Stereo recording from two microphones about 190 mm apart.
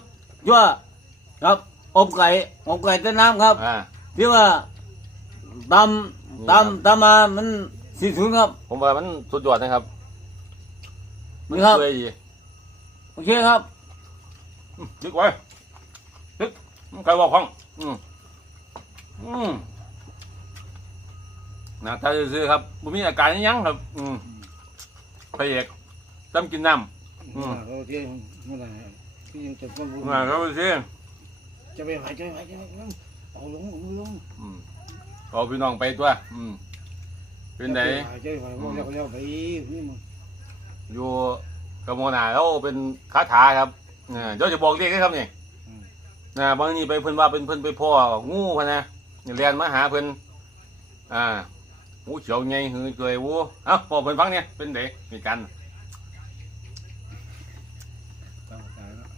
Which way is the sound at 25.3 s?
10° right (ahead or behind).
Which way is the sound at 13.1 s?
10° left (ahead or behind).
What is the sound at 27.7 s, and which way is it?
Speech, 50° right (ahead or behind).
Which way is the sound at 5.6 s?
15° left (ahead or behind).